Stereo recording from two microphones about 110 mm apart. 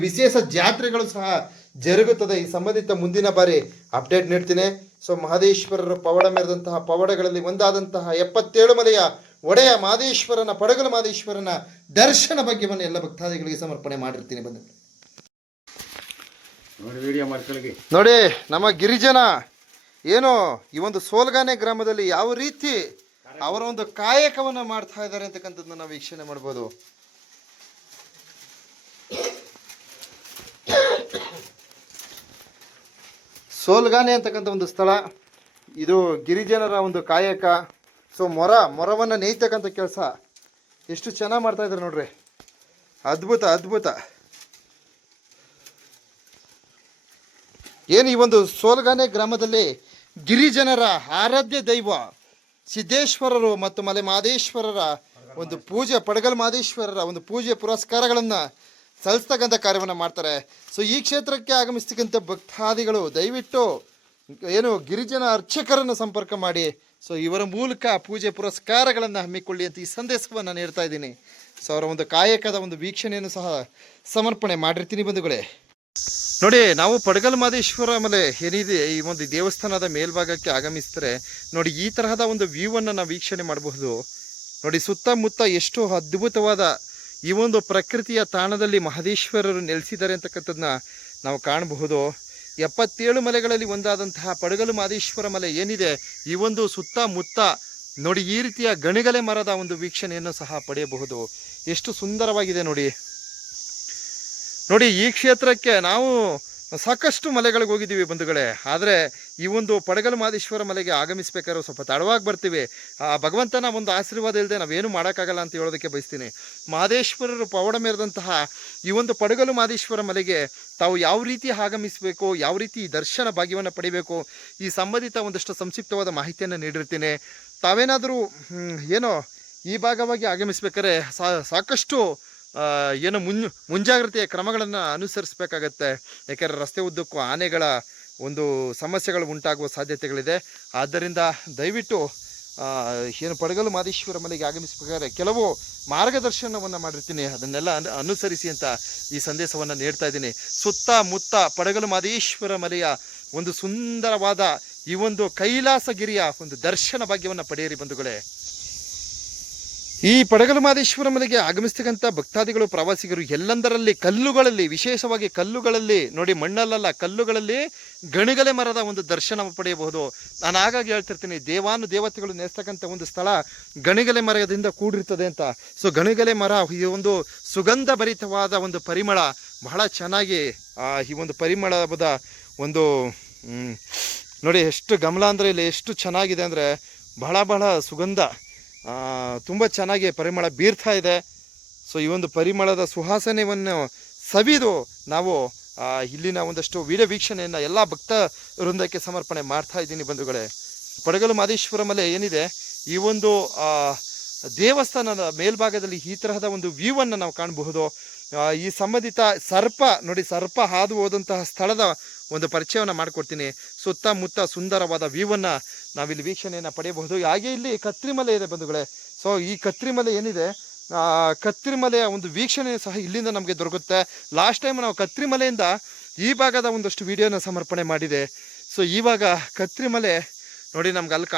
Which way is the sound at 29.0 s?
35° left (ahead or behind).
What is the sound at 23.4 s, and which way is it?
Speech, 10° left (ahead or behind).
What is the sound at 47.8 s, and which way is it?
Speech, centre (ahead or behind).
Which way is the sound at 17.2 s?
25° left (ahead or behind).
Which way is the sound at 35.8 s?
15° left (ahead or behind).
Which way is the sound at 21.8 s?
10° left (ahead or behind).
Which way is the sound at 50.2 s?
Centre (ahead or behind).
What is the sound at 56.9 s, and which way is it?
Speech, 15° left (ahead or behind).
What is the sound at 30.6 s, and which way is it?
Cough, 15° left (ahead or behind).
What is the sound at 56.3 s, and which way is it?
Speech, 30° left (ahead or behind).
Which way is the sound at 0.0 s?
Centre (ahead or behind).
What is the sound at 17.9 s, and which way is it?
A man's voice, 5° left (ahead or behind).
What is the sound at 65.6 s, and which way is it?
Speech, 25° left (ahead or behind).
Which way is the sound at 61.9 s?
Centre (ahead or behind).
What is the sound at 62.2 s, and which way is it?
Speech, 10° left (ahead or behind).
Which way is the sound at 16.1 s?
20° left (ahead or behind).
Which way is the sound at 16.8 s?
15° left (ahead or behind).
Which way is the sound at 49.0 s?
60° left (ahead or behind).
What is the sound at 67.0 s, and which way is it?
Speech, 5° left (ahead or behind).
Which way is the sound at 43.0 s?
Centre (ahead or behind).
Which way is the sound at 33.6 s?
15° right (ahead or behind).